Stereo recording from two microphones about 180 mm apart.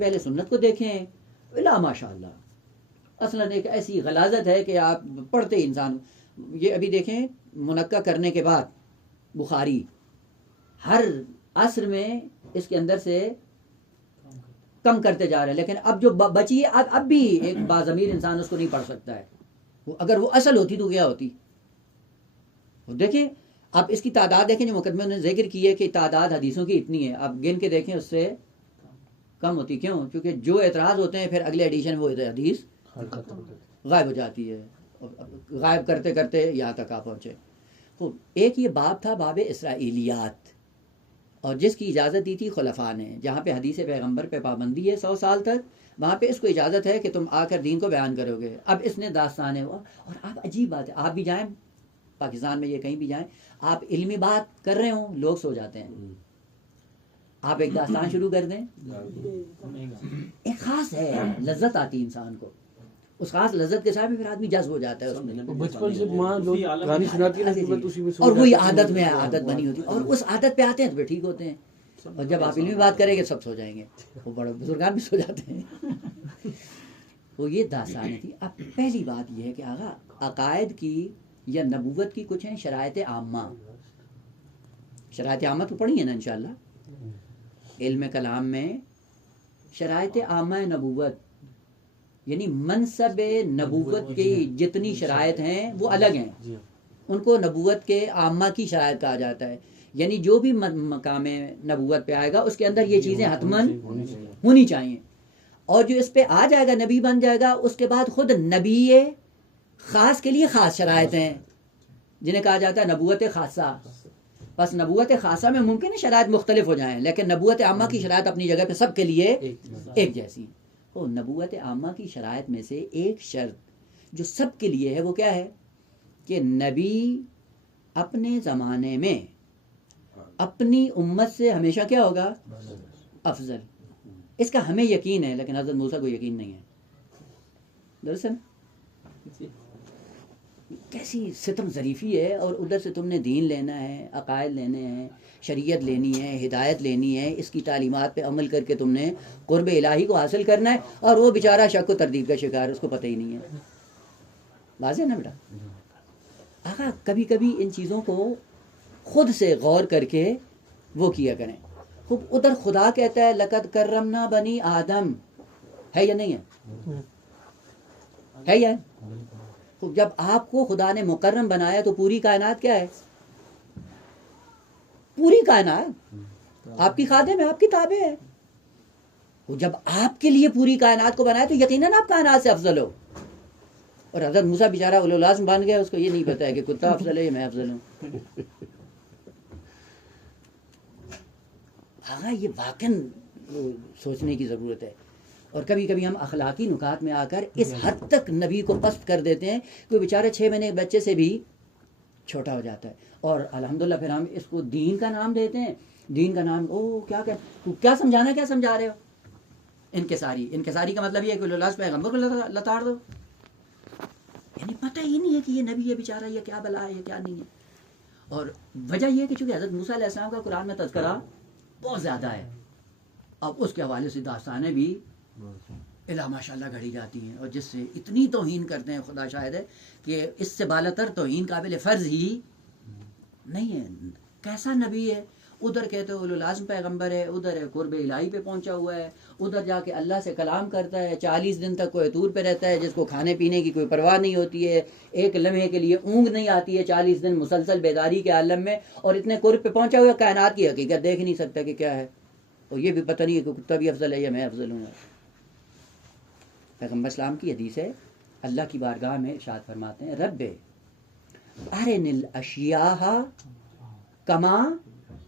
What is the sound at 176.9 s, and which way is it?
A man's voice, 50° left (ahead or behind).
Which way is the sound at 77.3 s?
55° left (ahead or behind).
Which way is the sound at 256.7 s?
55° left (ahead or behind).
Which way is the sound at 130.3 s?
50° left (ahead or behind).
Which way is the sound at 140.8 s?
50° left (ahead or behind).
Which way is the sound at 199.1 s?
50° left (ahead or behind).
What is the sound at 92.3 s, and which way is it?
Speech, 55° left (ahead or behind).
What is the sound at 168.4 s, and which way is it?
Speech, 55° left (ahead or behind).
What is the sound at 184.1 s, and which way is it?
A man's voice, 50° left (ahead or behind).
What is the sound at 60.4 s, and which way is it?
Speech, 55° left (ahead or behind).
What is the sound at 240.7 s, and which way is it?
Speech, 50° left (ahead or behind).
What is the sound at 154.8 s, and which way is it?
Speech, 50° left (ahead or behind).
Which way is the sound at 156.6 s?
50° left (ahead or behind).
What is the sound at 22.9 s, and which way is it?
Speech, 50° left (ahead or behind).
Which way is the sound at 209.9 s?
90° left.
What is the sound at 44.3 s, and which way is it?
Speech, 55° left (ahead or behind).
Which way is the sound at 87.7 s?
50° left (ahead or behind).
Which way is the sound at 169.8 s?
50° left (ahead or behind).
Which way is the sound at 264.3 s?
60° left (ahead or behind).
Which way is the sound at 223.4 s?
90° left.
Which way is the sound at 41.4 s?
50° left (ahead or behind).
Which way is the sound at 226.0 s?
90° left.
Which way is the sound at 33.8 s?
50° left (ahead or behind).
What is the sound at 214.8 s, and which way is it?
Speech, 90° left.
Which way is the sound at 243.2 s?
55° left (ahead or behind).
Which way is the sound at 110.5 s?
45° left (ahead or behind).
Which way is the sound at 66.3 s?
20° right (ahead or behind).